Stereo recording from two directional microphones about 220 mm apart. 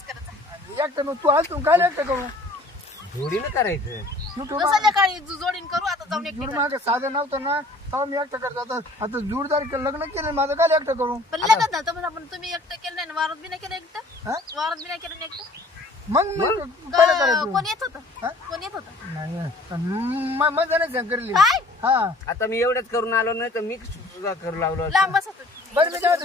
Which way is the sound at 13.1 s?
Centre (ahead or behind).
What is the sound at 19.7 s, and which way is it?
Speech, 10° right (ahead or behind).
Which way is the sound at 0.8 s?
15° right (ahead or behind).